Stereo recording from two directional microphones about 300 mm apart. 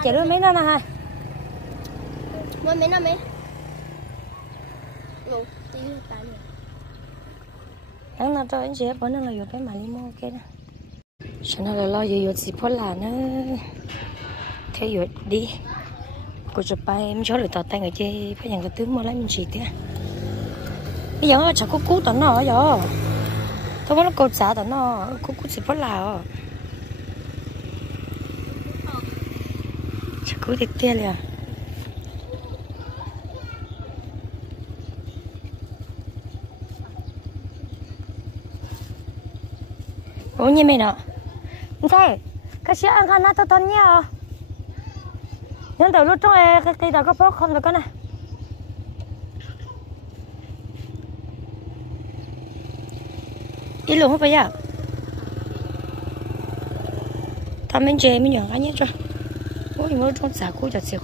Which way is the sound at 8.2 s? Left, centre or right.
Centre.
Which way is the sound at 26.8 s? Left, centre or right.
Right.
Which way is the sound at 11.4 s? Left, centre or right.
Centre.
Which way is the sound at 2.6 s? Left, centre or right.
Right.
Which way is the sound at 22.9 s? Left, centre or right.
Right.